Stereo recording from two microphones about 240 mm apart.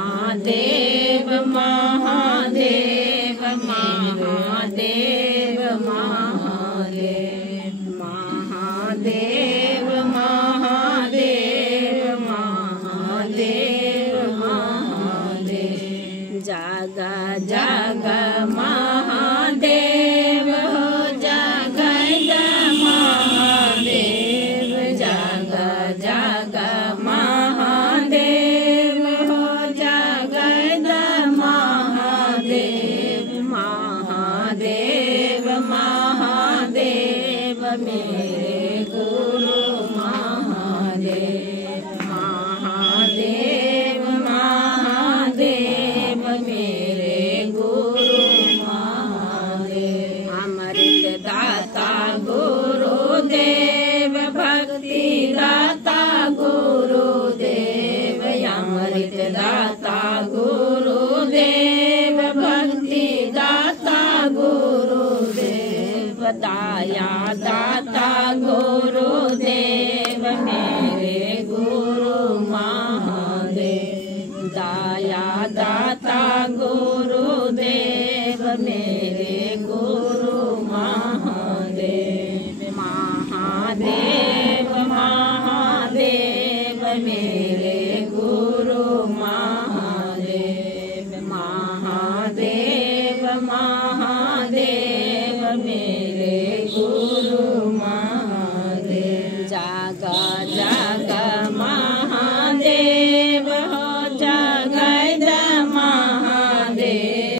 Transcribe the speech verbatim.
महादेव महादेव महादेव महादेव महादेव महादेव महादेव महादेव जागा जागा महादेव हो जागा महादेव जागा जागा महादेव हो जागा महादेव महादेव महादेव मेरे गुरु महादेव महादेव महादेव मेरे गुरु महादेव अमृत दाता गुरुदेव भक्ति दाता गुरुदेव अमृत दाता गुरुदेव भक्ति दाता गुरुदेव दाया दाता गुरुदेव मेरे गुरु महादेव दाया दाता गुरुदेव मेरे गुरु महादेव महादेव महादेव मेरे गुरु महादेव महादेव महादेव मेरे गुरु महादेव जागा जागा महादेव हो जागा महादेव।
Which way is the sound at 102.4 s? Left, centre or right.
Centre.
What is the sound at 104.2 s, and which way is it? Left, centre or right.
Chant, centre.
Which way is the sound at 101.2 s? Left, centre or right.
Centre.